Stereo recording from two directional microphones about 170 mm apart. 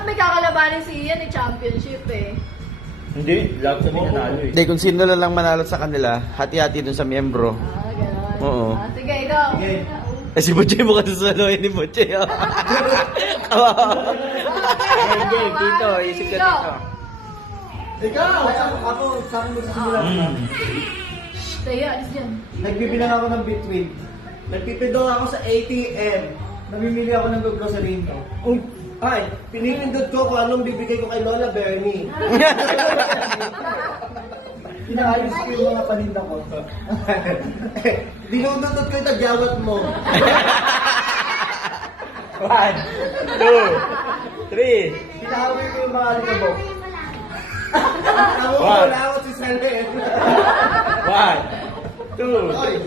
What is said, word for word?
May kakalabanin si Ian, eh, championship eh. Hindi, lahat kami nanalo eh. Hindi, kung sino na lang manalo sa kanila, hati-hati dun sa miyembro. Ah, gano'n. Oo. Ah, sige, ikaw. Sige. Eh, si Butche mo kasi saluhin ni Butche. Hindi, dito, isip ka dito. Ikaw! Ako, sa akin mo sa simula. Tayo, alis dyan. Nagbibilang ako ng between. Nagpipindot ako sa A T M. Namimili ako ng grocery ko. Ay, pinipindot ko kung anong bibigay ko kay Lola Bernie. Pinaalis ko yung mga paninda ko. Dinudot ko yung tagyawat mo. One, two, three. Pinahawin ko yung mga alikabok. Ako, wala ako si Salen. One, two,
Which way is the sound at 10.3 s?
15° left (ahead or behind).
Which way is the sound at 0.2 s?
Centre (ahead or behind).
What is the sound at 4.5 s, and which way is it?
A man's voice, 20° left (ahead or behind).